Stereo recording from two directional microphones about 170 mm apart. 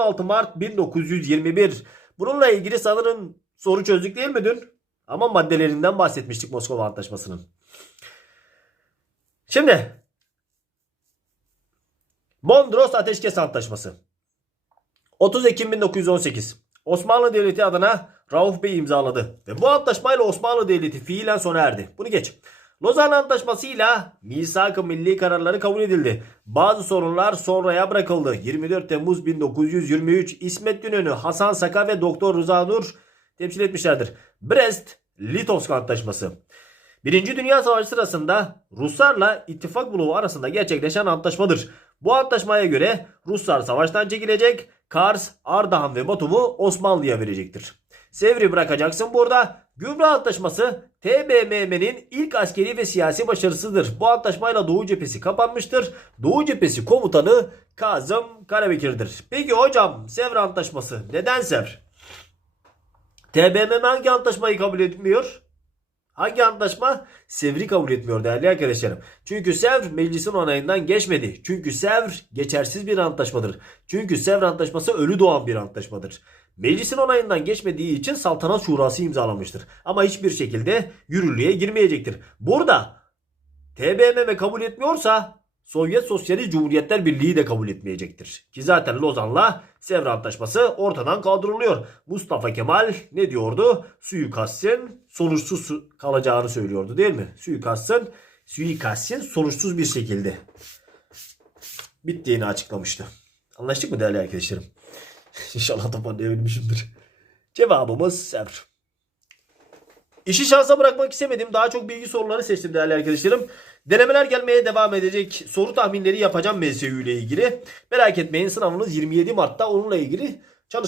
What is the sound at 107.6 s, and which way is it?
Speech, 35° right (ahead or behind).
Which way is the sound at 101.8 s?
30° right (ahead or behind).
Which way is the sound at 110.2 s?
Centre (ahead or behind).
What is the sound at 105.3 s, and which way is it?
Speech, 20° right (ahead or behind).